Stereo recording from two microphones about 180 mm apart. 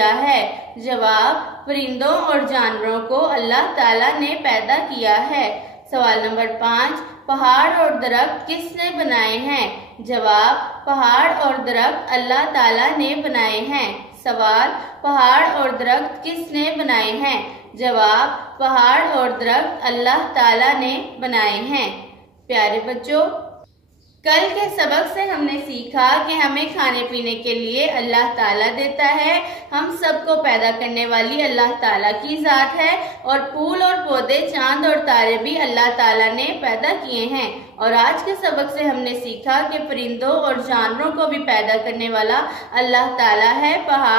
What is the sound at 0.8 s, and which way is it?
A woman's voice, 65° right (ahead or behind).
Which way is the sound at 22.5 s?
65° right (ahead or behind).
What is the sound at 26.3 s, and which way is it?
A woman's voice, 60° right (ahead or behind).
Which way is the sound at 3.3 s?
60° right (ahead or behind).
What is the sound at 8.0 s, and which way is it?
A woman's voice, 65° right (ahead or behind).